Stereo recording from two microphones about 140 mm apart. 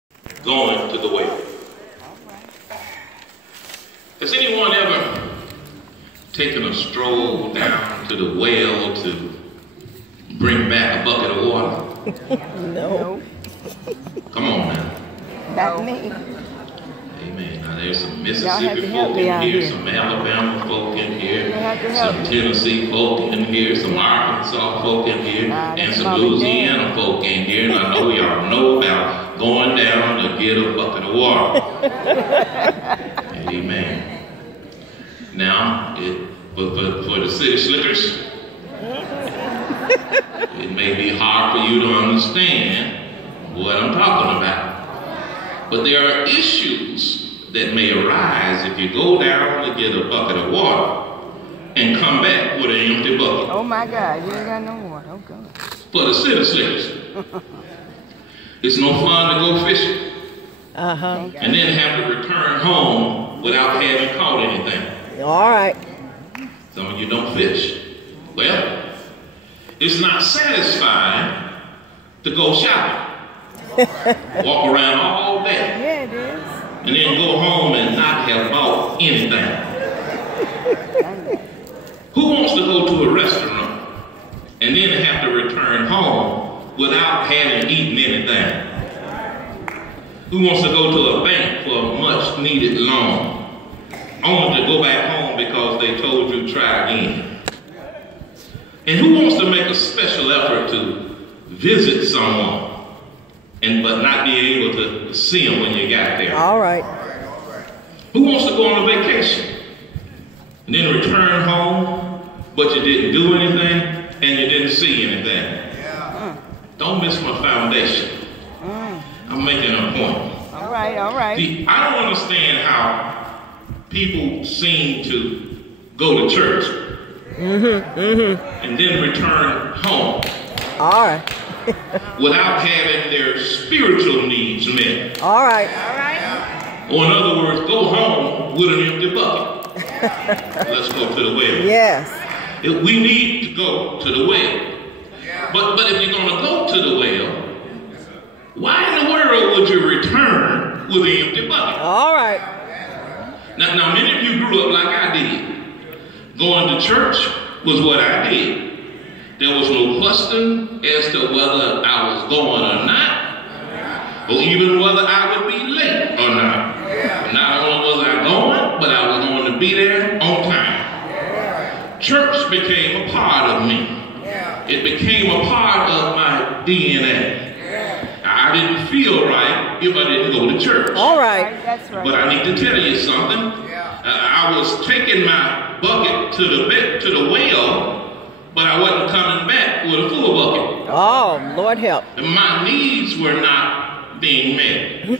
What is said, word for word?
going to the well. Has anyone ever taken a stroll down to the well to bring back a bucket of water? No. Come on now. Not me. Amen. Now there's some Mississippi folk in here, some Alabama folk in here, some Tennessee folk in here, some Arkansas folk in here, and some Louisiana folk in here. And I know we all know about going down to get a bucket of water. Amen. Now, it, but, but for the city slickers, it may be hard for you to understand what I'm talking about. But there are issues that may arise if you go down to get a bucket of water and come back with an empty bucket. Oh my God, you ain't got no water. Oh God. For the city slickers, it's no fun to go fishing. Uh-huh. And then have to return home without having caught anything. All right. Some of you don't fish. Well, it's not satisfying to go shopping. Walk around all day. Yeah, it is. And then go home and not have bought anything. Who wants to go to a restaurant and then have to return home without having eaten anything? Who wants to go to a bank for a much needed loan only to go back home because they told you try again? And who wants to make a special effort to visit someone and but not be able to see them when you got there? All right. Who wants to go on a vacation and then return home, but you didn't do anything and you didn't see anything? Yeah. Don't miss my foundation. Mm. I'm making a point. All right, all right. See, I don't understand how people seem to go to church mm-hmm, mm-hmm. and then return home. All right. without having their spiritual needs met. All right. All right. Or in other words, go home with an empty bucket. Let's go to the well. Yes. If we need to go to the well. But, but if you're going to go to the well, why in the world would you return with an empty bucket? All right. Now, now, many of you grew up like I did. Going to church was what I did. There was no question as to whether I was going or not, or even whether I would be late or not. Not only was I going, but I was going to be there on time. Church became a part of me. It became a part of my D N A. I didn't feel right if I didn't go to church. All right. That's right. But I need to tell you something. Uh, I was taking my bucket to the bed, to the well, but I wasn't coming back with a full bucket. Oh, Lord help. My needs were not being met.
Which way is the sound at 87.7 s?
55° left (ahead or behind).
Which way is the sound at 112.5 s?
55° left (ahead or behind).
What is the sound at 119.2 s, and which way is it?
A man's voice, 60° left (ahead or behind).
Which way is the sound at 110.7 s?
60° left (ahead or behind).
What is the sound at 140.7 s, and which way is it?
Speech, 55° left (ahead or behind).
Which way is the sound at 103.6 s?
55° left (ahead or behind).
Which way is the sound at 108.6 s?
60° left (ahead or behind).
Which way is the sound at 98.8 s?
60° left (ahead or behind).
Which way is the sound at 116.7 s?
55° left (ahead or behind).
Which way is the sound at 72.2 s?
55° left (ahead or behind).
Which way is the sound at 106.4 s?
25° left (ahead or behind).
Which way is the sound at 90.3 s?
60° left (ahead or behind).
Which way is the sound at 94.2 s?
60° left (ahead or behind).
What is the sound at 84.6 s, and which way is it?
A man's voice, 55° left (ahead or behind).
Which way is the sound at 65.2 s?
30° left (ahead or behind).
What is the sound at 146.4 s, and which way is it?
Speech, 60° left (ahead or behind).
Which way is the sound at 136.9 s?
60° left (ahead or behind).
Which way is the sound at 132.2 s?
60° left (ahead or behind).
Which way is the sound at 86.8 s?
55° left (ahead or behind).